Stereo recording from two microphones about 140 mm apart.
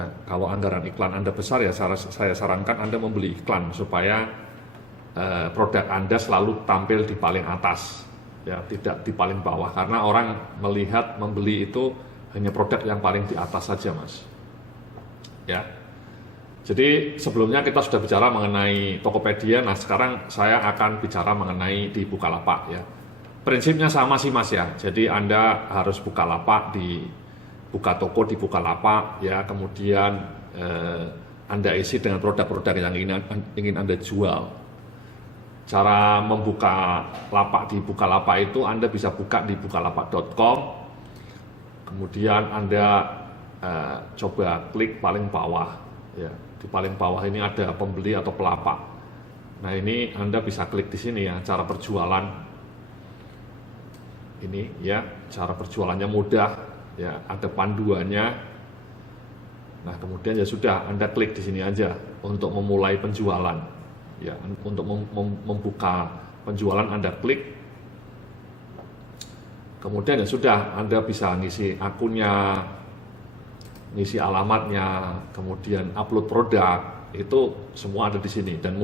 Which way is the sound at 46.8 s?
45° right (ahead or behind).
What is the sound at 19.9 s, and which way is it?
Speech, 45° right (ahead or behind).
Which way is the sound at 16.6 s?
45° right (ahead or behind).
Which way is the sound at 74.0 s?
40° right (ahead or behind).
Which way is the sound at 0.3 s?
45° right (ahead or behind).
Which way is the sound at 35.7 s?
40° right (ahead or behind).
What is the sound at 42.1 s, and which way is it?
Speech, 40° right (ahead or behind).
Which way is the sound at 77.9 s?
45° right (ahead or behind).